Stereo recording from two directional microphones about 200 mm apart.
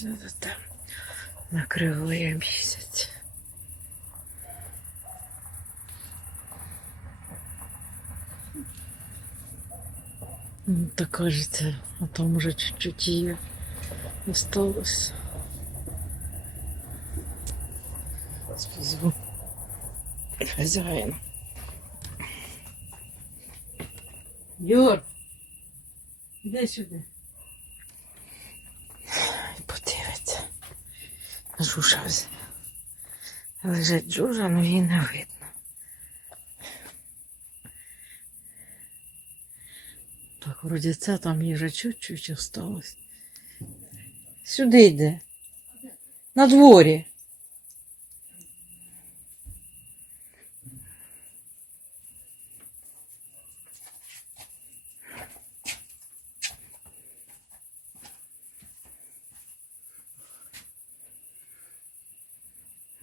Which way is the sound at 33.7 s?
15° right (ahead or behind).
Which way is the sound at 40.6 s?
Centre (ahead or behind).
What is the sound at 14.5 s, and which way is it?
Speech, 5° left (ahead or behind).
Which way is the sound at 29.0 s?
15° right (ahead or behind).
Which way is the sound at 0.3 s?
20° right (ahead or behind).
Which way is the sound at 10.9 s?
Centre (ahead or behind).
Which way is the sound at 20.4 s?
30° right (ahead or behind).